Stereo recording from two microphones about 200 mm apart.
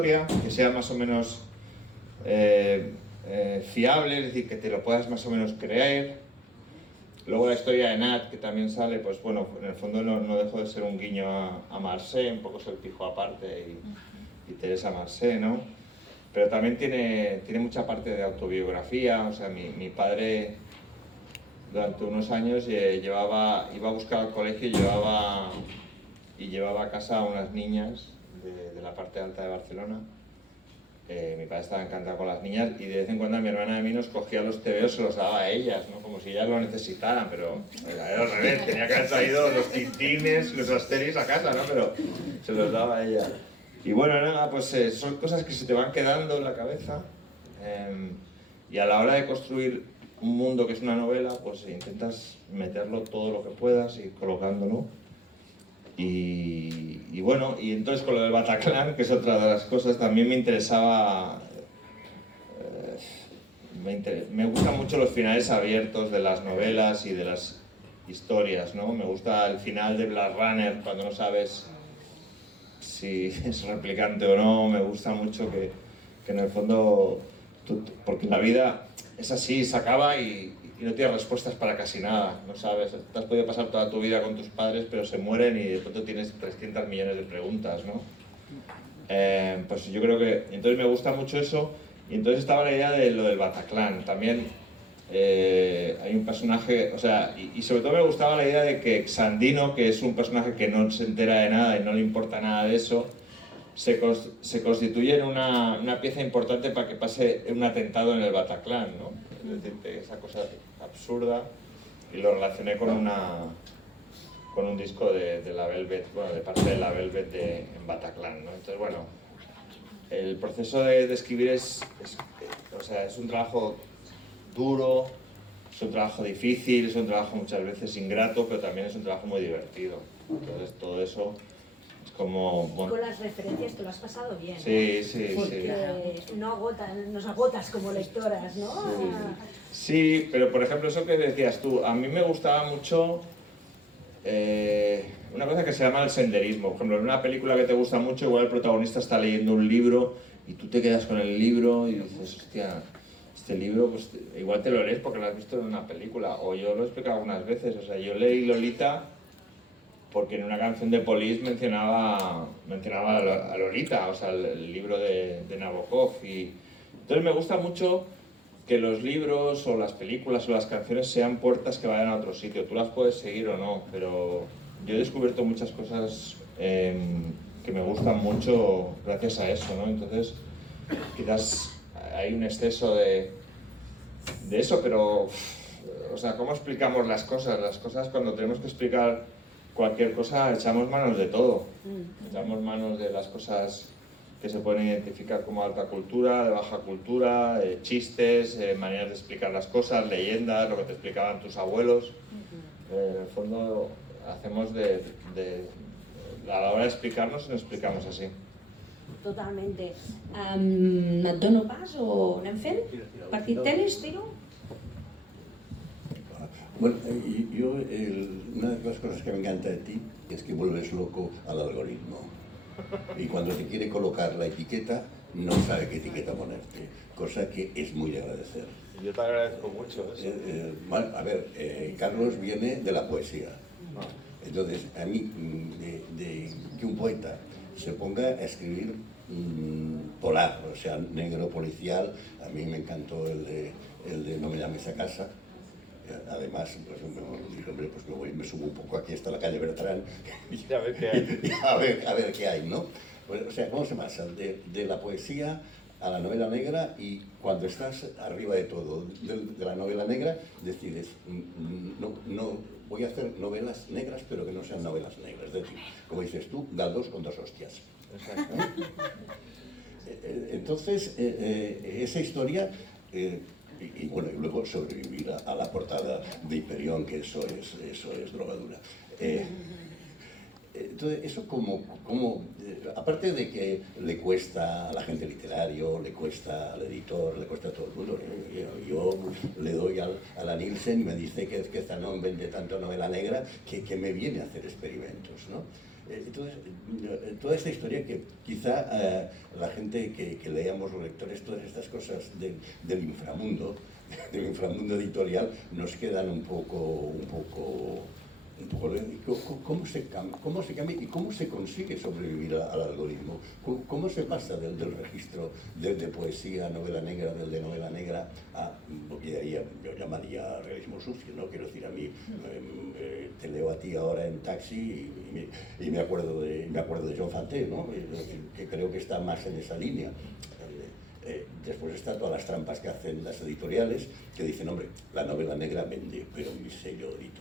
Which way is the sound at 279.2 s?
40° right (ahead or behind).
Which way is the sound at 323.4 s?
40° right (ahead or behind).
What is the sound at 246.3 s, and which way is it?
Speech, 40° right (ahead or behind).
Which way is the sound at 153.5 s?
40° right (ahead or behind).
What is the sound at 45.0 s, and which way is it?
A man's voice, 40° right (ahead or behind).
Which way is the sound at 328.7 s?
40° right (ahead or behind).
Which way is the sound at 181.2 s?
40° right (ahead or behind).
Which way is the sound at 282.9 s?
40° right (ahead or behind).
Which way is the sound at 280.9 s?
40° right (ahead or behind).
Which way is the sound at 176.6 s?
40° right (ahead or behind).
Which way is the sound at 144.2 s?
40° right (ahead or behind).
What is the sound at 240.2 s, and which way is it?
Speech, 40° right (ahead or behind).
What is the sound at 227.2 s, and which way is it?
Speech, 40° right (ahead or behind).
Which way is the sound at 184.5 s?
40° right (ahead or behind).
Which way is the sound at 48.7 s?
40° right (ahead or behind).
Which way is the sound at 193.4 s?
40° right (ahead or behind).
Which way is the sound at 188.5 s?
40° right (ahead or behind).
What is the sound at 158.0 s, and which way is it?
Speech, 40° right (ahead or behind).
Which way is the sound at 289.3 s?
40° right (ahead or behind).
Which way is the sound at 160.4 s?
40° right (ahead or behind).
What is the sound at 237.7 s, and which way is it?
Speech, 40° right (ahead or behind).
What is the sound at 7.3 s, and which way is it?
A man's voice, 40° right (ahead or behind).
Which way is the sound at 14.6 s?
40° right (ahead or behind).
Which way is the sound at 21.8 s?
40° right (ahead or behind).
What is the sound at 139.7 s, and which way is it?
A man's voice, 40° right (ahead or behind).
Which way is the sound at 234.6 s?
40° right (ahead or behind).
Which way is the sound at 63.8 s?
40° right (ahead or behind).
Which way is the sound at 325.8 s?
40° right (ahead or behind).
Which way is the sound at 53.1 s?
40° right (ahead or behind).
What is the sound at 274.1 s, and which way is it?
Speech, 40° right (ahead or behind).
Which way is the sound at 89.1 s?
40° right (ahead or behind).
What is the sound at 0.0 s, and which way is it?
A man's voice, 40° right (ahead or behind).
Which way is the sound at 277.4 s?
35° right (ahead or behind).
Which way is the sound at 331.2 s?
40° right (ahead or behind).